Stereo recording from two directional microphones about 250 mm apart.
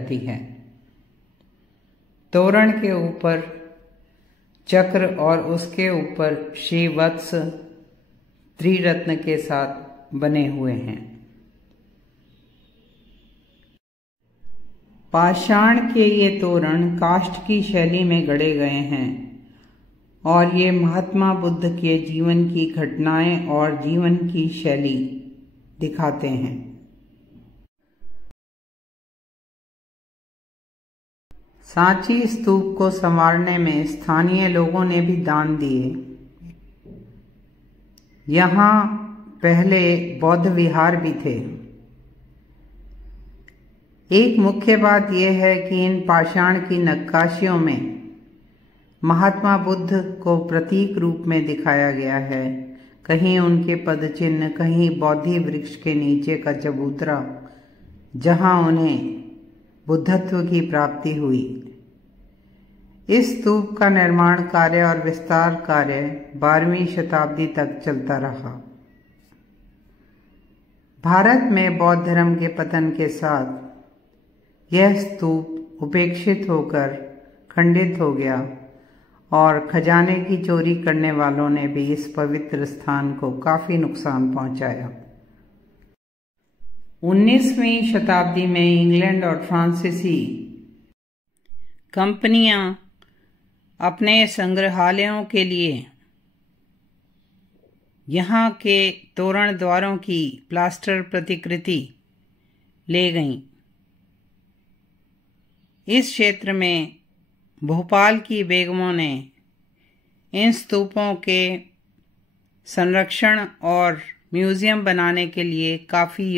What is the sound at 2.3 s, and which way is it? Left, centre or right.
A man's voice, centre.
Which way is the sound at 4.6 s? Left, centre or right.
Centre.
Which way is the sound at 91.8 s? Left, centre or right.
Centre.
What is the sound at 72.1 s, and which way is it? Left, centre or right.
A man's voice, centre.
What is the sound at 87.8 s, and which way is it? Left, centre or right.
A woman's voice, centre.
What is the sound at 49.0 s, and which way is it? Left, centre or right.
A man's voice, centre.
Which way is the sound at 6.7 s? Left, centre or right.
Centre.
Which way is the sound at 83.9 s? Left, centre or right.
Centre.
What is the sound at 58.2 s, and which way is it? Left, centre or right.
A man's voice, centre.